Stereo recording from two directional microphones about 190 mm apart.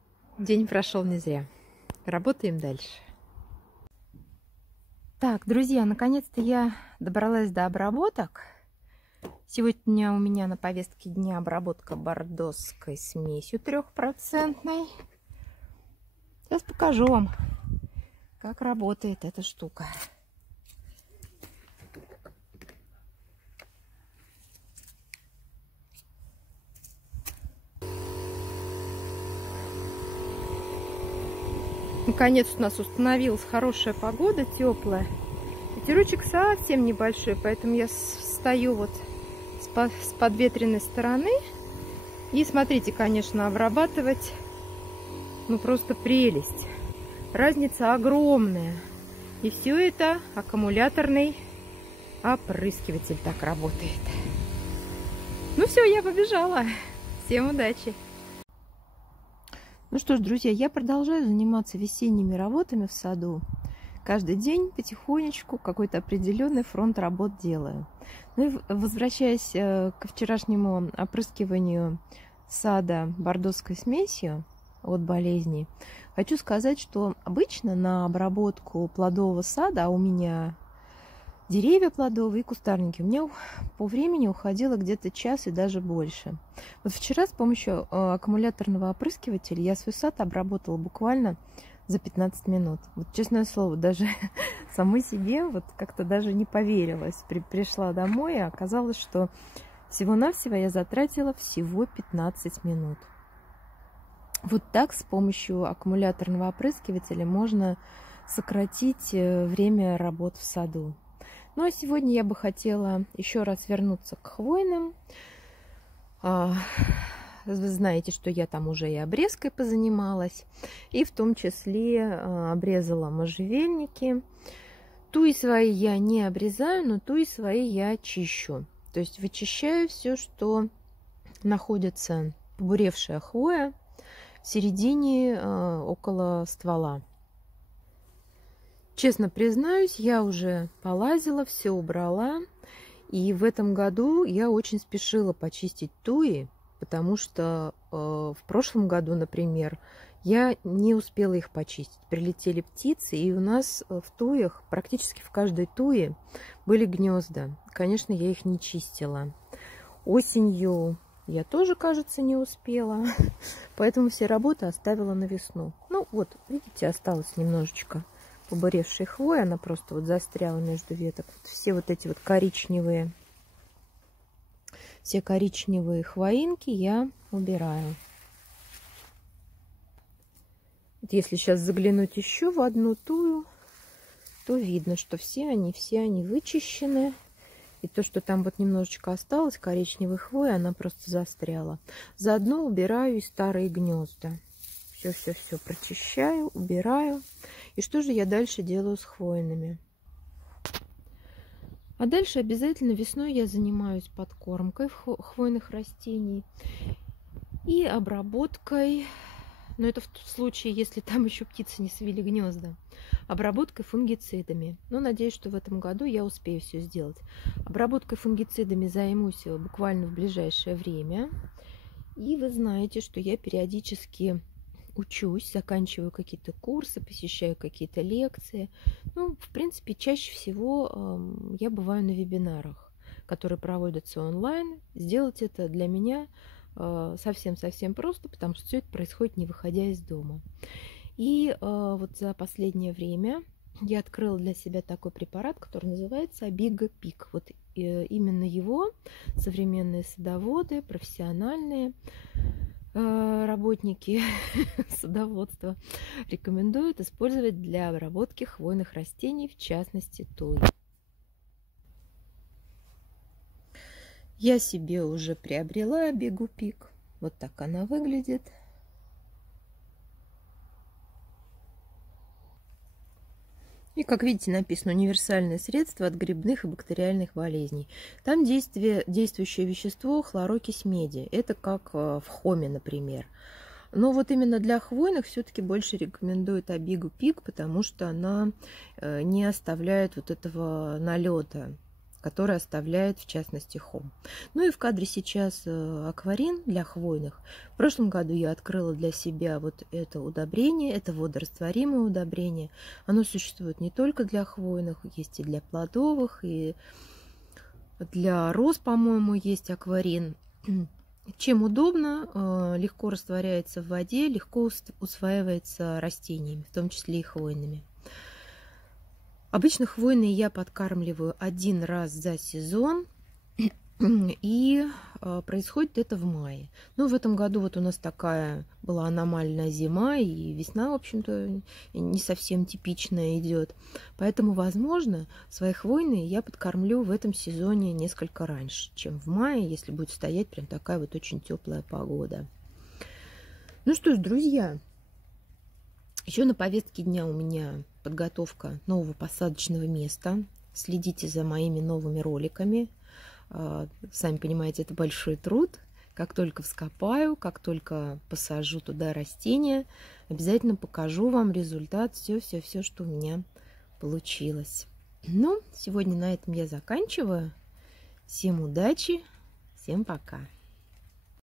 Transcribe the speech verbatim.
День прошел не зря. Работаем дальше. Так, друзья, наконец-то я добралась до обработок. Сегодня у меня на повестке дня обработка бордоской смесью трехпроцентной. Сейчас покажу вам, как работает эта штука. Наконец у нас установилась хорошая погода, теплая. Ветерочек совсем небольшой, поэтому я стою вот с подветренной стороны. И смотрите, конечно, обрабатывать, ну просто прелесть. Разница огромная. И все это аккумуляторный опрыскиватель так работает. Ну все, я побежала. Всем удачи! Ну что ж, друзья, я продолжаю заниматься весенними работами в саду. Каждый день потихонечку какой-то определенный фронт работ делаю. Ну и возвращаясь ко вчерашнему опрыскиванию сада бордоской смесью от болезней, хочу сказать, что обычно на обработку плодового сада, а у меня деревья плодовые и кустарники, у меня по времени уходило где-то час и даже больше. Вот вчера с помощью аккумуляторного опрыскивателя я свой сад обработала буквально за пятнадцать минут. Вот честное слово, даже самой себе вот как-то даже не поверилась. При, пришла домой, и оказалось, что всего-навсего я затратила всего пятнадцать минут. Вот так с помощью аккумуляторного опрыскивателя можно сократить время работ в саду. Ну а сегодня я бы хотела еще раз вернуться к хвойным. Вы знаете, что я там уже и обрезкой позанималась, и в том числе обрезала можжевельники. Туи свои я не обрезаю, но туи свои я чищу. То есть вычищаю все, что находится побуревшая хвоя в середине около ствола. Честно признаюсь, я уже полазила, все убрала. И в этом году я очень спешила почистить туи, потому что э, в прошлом году, например, я не успела их почистить. Прилетели птицы, и у нас в туях, практически в каждой туе были гнезда. Конечно, я их не чистила. Осенью я тоже, кажется, не успела, поэтому все работы оставила на весну. Ну вот, видите, осталось немножечко побуревшей хвои, она просто вот застряла между веток. Вот все вот эти вот коричневые, все коричневые хвоинки я убираю. Вот если сейчас заглянуть еще в одну тую, то видно, что все они, все они вычищены. И то, что там вот немножечко осталось коричневой хвои, она просто застряла. Заодно убираю и старые гнезда. Все-все-все прочищаю, убираю. И что же я дальше делаю с хвойными? А дальше обязательно весной я занимаюсь подкормкой хвойных растений и обработкой, но это в случае, если там еще птицы не свили гнезда, обработкой фунгицидами. Но надеюсь, что в этом году я успею все сделать. Обработкой фунгицидами займусь буквально в ближайшее время. И вы знаете, что я периодически учусь, заканчиваю какие-то курсы, посещаю какие-то лекции. Ну, в принципе, чаще всего э, я бываю на вебинарах, которые проводятся онлайн. Сделать это для меня совсем-совсем э, просто, потому что все это происходит, не выходя из дома. И э, вот за последнее время я открыла для себя такой препарат, который называется Абиго Пик. Вот э, именно его современные садоводы, профессиональные работники садоводства рекомендуют использовать для обработки хвойных растений, в частности туи. Я себе уже приобрела Абиго Пик. Вот так она выглядит. И, как видите, написано универсальное средство от грибных и бактериальных болезней. Там действие, действующее вещество хлорокись меди. Это как в хоме, например. Но вот именно для хвойных все-таки больше рекомендуют Абиго Пик, потому что она не оставляет вот этого налета, который оставляет, в частности, хом. Ну и в кадре сейчас акварин для хвойных. В прошлом году я открыла для себя вот это удобрение, это водорастворимое удобрение. Оно существует не только для хвойных, есть и для плодовых, и для роз, по-моему, есть акварин. Чем удобно, легко растворяется в воде, легко усваивается растениями, в том числе и хвойными. Обычно хвойные я подкармливаю один раз за сезон, и происходит это в мае. Но в этом году вот у нас такая была аномальная зима, и весна, в общем-то, не совсем типичная идет. Поэтому, возможно, свои хвойные я подкормлю в этом сезоне несколько раньше, чем в мае, если будет стоять прям такая вот очень теплая погода. Ну что ж, друзья, еще на повестке дня у меня подготовка нового посадочного места. Следите за моими новыми роликами. Сами понимаете, это большой труд. Как только вскопаю, как только посажу туда растения, обязательно покажу вам результат, все-все-все, что у меня получилось. Ну, сегодня на этом я заканчиваю. Всем удачи, всем пока.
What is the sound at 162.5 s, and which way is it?
Speech, 10° left (ahead or behind).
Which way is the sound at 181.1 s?
10° left (ahead or behind).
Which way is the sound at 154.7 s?
10° left (ahead or behind).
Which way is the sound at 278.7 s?
Centre (ahead or behind).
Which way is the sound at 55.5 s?
5° right (ahead or behind).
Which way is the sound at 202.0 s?
10° left (ahead or behind).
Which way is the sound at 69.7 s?
5° left (ahead or behind).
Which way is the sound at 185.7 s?
Centre (ahead or behind).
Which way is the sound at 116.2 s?
5° left (ahead or behind).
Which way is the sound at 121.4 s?
10° right (ahead or behind).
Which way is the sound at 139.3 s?
Centre (ahead or behind).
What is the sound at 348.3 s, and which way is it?
Speech, centre (ahead or behind).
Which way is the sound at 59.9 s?
5° left (ahead or behind).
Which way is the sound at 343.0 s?
Centre (ahead or behind).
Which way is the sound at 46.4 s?
10° right (ahead or behind).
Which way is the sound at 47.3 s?
10° right (ahead or behind).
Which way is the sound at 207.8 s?
20° left (ahead or behind).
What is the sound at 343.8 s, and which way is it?
A woman's voice, 5° right (ahead or behind).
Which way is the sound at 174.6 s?
Centre (ahead or behind).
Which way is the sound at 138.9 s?
Centre (ahead or behind).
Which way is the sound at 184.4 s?
5° left (ahead or behind).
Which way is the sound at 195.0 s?
15° left (ahead or behind).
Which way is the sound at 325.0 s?
Centre (ahead or behind).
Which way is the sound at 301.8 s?
Centre (ahead or behind).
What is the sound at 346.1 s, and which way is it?
Speech, centre (ahead or behind).